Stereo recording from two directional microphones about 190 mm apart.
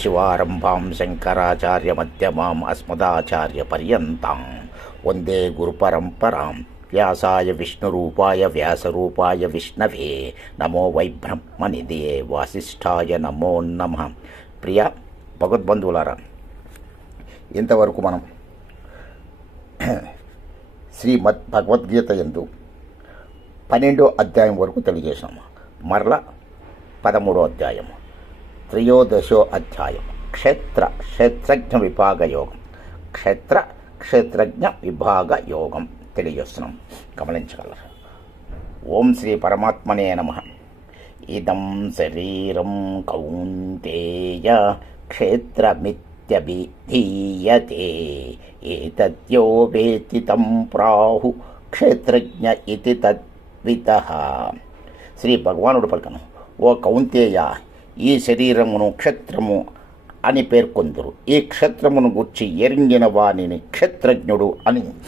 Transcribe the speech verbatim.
ಶಿವಾರಂಭಾಂ ಶಂಕರಾಚಾರ್ಯ ಮಧ್ಯಮಾಂ ಅಸ್ಮದಾಚಾರ್ಯ ಪರ್ಯಂತಾಂ ವಂದೇ ಗುರುಪರಂಪರಾಂ ವ್ಯಾಸಾಯ ವಿಷ್ಣುರೂಪಾಯ ವ್ಯಾಸರೂಪಾಯ ವಿಷ್ಣವೇ ನಮೋ Y ಬ್ರಹ್ಮನಿಧಿಯೇ వాసిష్ఠాయ నమో నమః. ప్రియ భగవద్బంధువులారా, ఇంతవరకు మనం శ్రీమద్ భగవద్గీత యందు పన్నెండో అధ్యాయం వరకు తెలియజేసాము. మరల పదమూడో అధ్యాయం, త్రయోదశో అధ్యాయం, క్షేత్ర క్షేత్రజ్ఞ విభాగ యోగం. క్షేత్ర క్షేత్రజ్ఞ విభాగ యోగం తెలియజేస్తున్నాం, గమనించగలరు. ఓం శ్రీ పరమాత్మనే నమః. ఇదం శరీరం కౌంతేయ క్షేత్రమిత్యభిధీయతే ఏతద్యో వేత్తి తం ప్రాహు క్షేత్రజ్ఞ ఇతి తద్విదః. శ్రీ భగవానుడు పలికను, ఓ కౌంతేయ, ఈ శరీరమును క్షేత్రము అని పేర్కొందురు. ఈ క్షేత్రమును గుర్చి ఎరింగిన వానిని క్షేత్రజ్ఞుడు అని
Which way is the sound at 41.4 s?
10° right (ahead or behind).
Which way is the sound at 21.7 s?
15° right (ahead or behind).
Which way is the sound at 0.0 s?
Centre (ahead or behind).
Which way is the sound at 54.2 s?
40° right (ahead or behind).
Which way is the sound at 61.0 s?
5° right (ahead or behind).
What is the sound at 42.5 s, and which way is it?
Speech, 10° right (ahead or behind).